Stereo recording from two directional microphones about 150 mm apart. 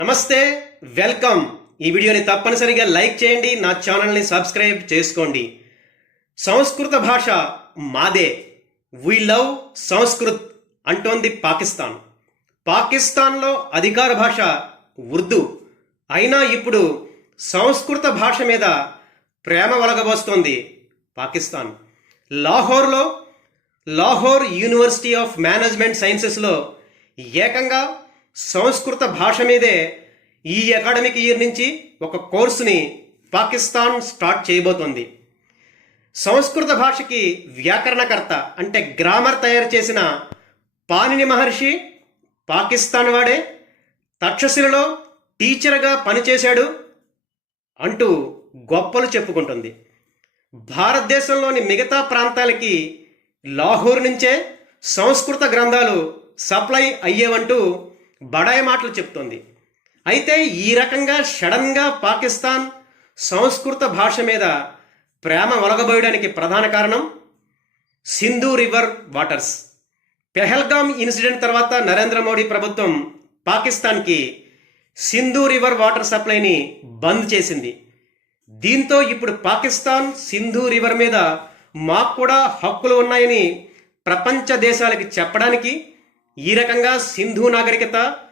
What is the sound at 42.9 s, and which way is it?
Speech, centre (ahead or behind).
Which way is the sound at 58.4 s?
40° right (ahead or behind).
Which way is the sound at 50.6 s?
40° right (ahead or behind).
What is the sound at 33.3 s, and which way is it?
Speech, 35° right (ahead or behind).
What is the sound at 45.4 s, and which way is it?
Speech, 40° right (ahead or behind).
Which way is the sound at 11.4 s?
40° right (ahead or behind).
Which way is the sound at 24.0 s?
45° right (ahead or behind).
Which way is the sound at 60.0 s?
40° right (ahead or behind).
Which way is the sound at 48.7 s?
40° right (ahead or behind).